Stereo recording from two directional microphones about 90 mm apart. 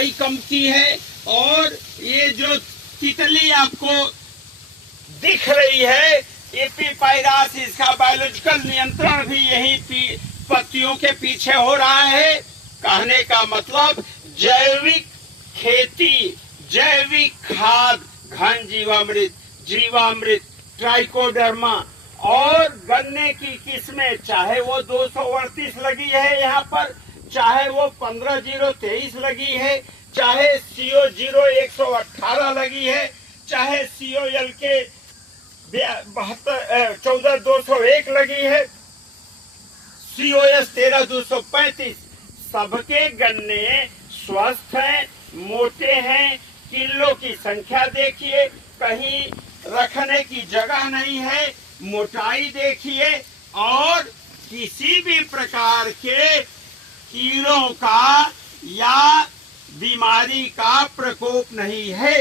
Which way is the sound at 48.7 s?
30° right (ahead or behind).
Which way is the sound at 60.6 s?
20° right (ahead or behind).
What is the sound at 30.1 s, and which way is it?
Speech, 40° right (ahead or behind).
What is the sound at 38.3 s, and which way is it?
Speech, 15° left (ahead or behind).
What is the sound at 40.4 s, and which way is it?
Speech, 50° right (ahead or behind).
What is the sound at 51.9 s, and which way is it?
Speech, 5° right (ahead or behind).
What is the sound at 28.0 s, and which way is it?
Speech, 60° right (ahead or behind).